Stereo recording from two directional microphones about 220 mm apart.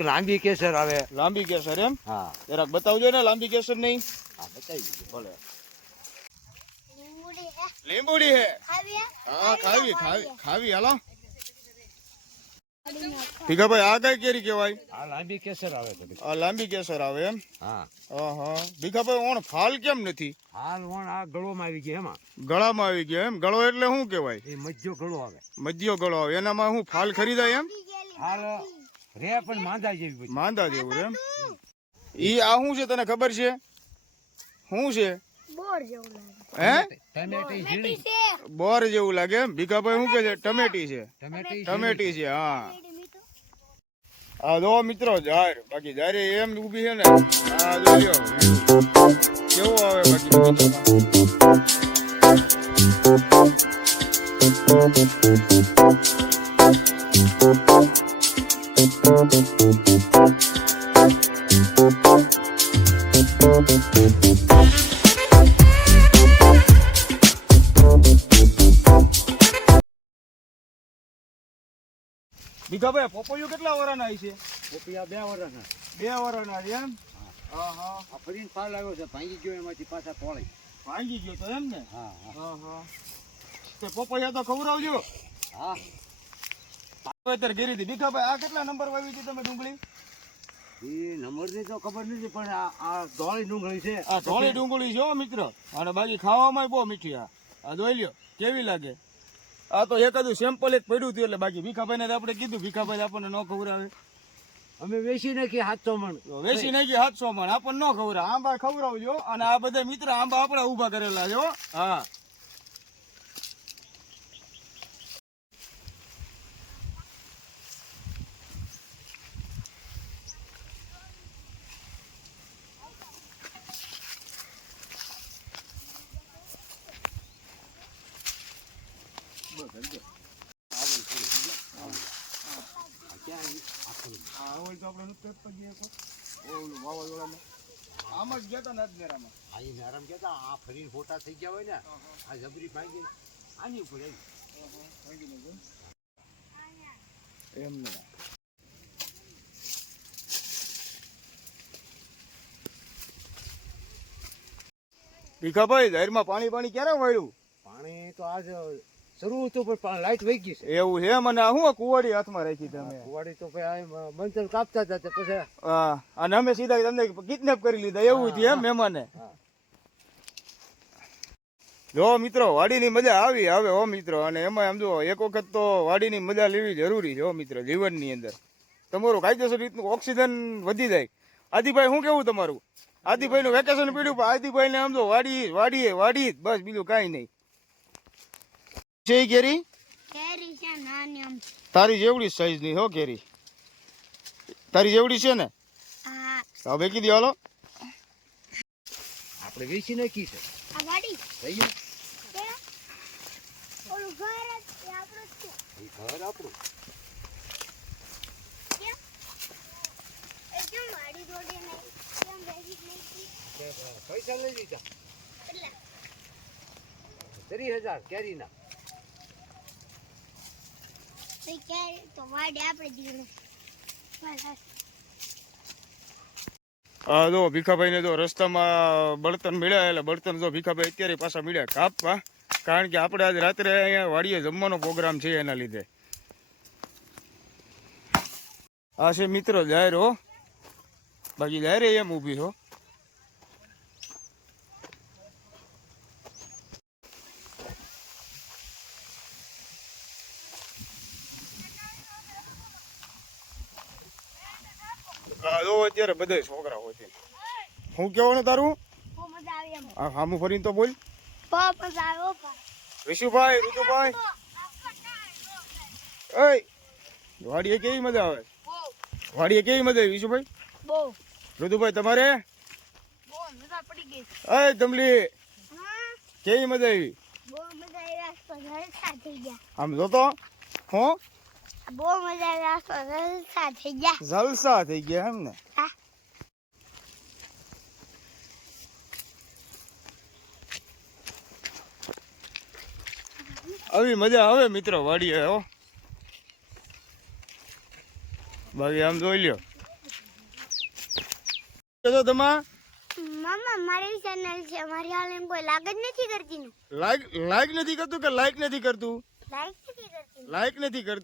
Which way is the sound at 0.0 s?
5° right (ahead or behind).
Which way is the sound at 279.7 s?
10° right (ahead or behind).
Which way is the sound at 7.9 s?
30° right (ahead or behind).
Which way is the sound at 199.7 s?
25° left (ahead or behind).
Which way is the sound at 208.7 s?
5° right (ahead or behind).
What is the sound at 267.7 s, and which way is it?
Speech, 10° right (ahead or behind).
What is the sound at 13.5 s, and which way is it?
Speech, 5° right (ahead or behind).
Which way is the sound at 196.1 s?
20° right (ahead or behind).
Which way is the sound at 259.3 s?
10° right (ahead or behind).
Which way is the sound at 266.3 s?
10° right (ahead or behind).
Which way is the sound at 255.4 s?
Centre (ahead or behind).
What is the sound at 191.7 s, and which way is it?
Speech, centre (ahead or behind).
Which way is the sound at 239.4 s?
10° left (ahead or behind).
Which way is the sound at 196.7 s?
Centre (ahead or behind).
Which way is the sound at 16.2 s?
5° right (ahead or behind).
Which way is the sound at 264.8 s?
10° right (ahead or behind).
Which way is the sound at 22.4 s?
Centre (ahead or behind).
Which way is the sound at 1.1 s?
20° left (ahead or behind).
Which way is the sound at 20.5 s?
20° right (ahead or behind).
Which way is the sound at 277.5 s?
10° right (ahead or behind).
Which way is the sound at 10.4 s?
30° right (ahead or behind).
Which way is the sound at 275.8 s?
5° right (ahead or behind).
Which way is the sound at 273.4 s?
10° right (ahead or behind).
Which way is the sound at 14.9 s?
15° right (ahead or behind).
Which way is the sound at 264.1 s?
25° right (ahead or behind).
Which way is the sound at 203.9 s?
20° right (ahead or behind).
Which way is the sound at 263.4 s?
10° right (ahead or behind).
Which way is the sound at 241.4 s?
5° left (ahead or behind).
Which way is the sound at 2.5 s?
15° left (ahead or behind).